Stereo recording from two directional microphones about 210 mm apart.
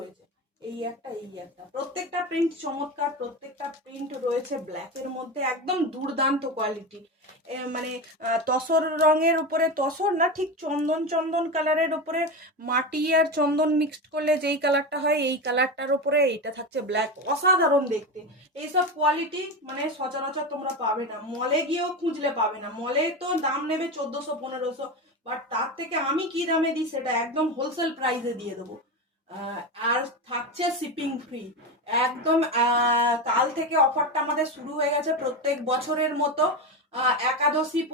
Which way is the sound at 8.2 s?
45° right (ahead or behind).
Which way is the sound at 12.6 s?
45° right (ahead or behind).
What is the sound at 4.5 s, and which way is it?
Speech, 40° right (ahead or behind).